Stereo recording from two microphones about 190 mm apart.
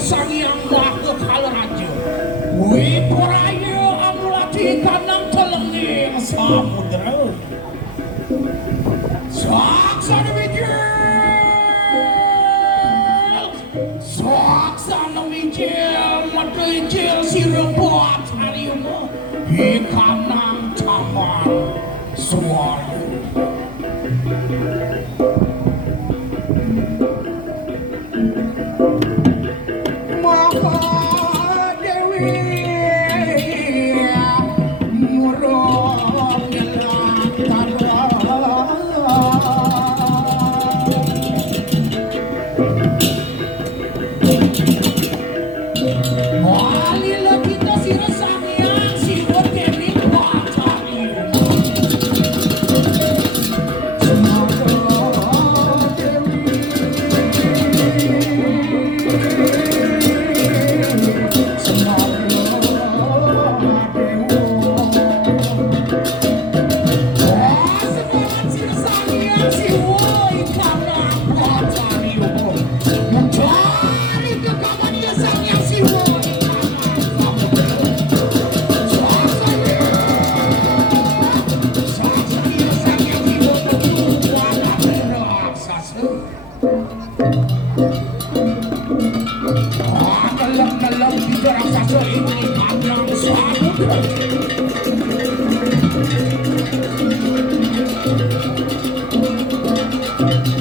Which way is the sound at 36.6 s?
45° left (ahead or behind).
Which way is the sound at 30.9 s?
50° left (ahead or behind).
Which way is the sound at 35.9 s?
30° right (ahead or behind).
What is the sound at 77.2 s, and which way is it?
Music, 20° right (ahead or behind).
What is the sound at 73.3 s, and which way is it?
Music, 55° left (ahead or behind).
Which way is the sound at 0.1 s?
60° left (ahead or behind).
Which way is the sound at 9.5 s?
50° left (ahead or behind).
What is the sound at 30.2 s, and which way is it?
Music, 50° left (ahead or behind).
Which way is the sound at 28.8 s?
35° right (ahead or behind).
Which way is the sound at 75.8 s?
20° right (ahead or behind).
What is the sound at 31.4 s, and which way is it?
Music, 50° left (ahead or behind).